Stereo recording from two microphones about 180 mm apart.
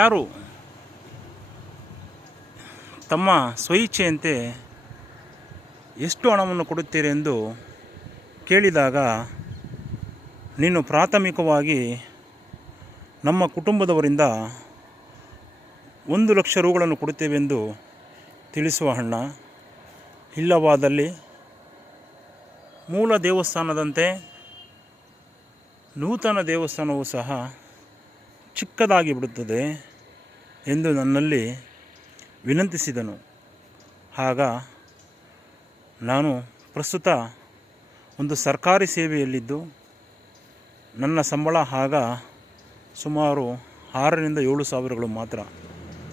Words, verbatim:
ಯಾರು ತಮ್ಮ ಸ್ವಇಚ್ಛೆಯಂತೆ ಎಷ್ಟು ಹಣವನ್ನು ಕೊಡುತ್ತೀರಿ ಎಂದು ಕೇಳಿದಾಗ ನೀನು ಪ್ರಾಥಮಿಕವಾಗಿ ನಮ್ಮ ಕುಟುಂಬದವರಿಂದ ಒಂದು ಲಕ್ಷ ರೂಗಳನ್ನು ಕೊಡುತ್ತೇವೆಂದು ತಿಳಿಸುವ ಅಣ್ಣ. ಇಲ್ಲವಾದಲ್ಲಿ ಮೂಲ ದೇವಸ್ಥಾನದಂತೆ ನೂತನ ದೇವಸ್ಥಾನವೂ ಸಹ ಚಿಕ್ಕದಾಗಿ ಬಿಡುತ್ತದೆ ಎಂದು ನನ್ನಲ್ಲಿ ವಿನಂತಿಸಿದನು. ಆಗ ನಾನು ಪ್ರಸ್ತುತ ಒಂದು ಸರ್ಕಾರಿ ಸೇವೆಯಲ್ಲಿದ್ದು ನನ್ನ ಸಂಬಳ ಆಗ ಸುಮಾರು ಆರರಿಂದ ಏಳು ಸಾವಿರಗಳು ಮಾತ್ರ.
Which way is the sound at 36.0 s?
10° right (ahead or behind).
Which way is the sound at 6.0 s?
15° right (ahead or behind).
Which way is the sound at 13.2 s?
20° right (ahead or behind).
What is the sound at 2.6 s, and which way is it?
Speech, 15° right (ahead or behind).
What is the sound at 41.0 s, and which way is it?
Speech, 15° right (ahead or behind).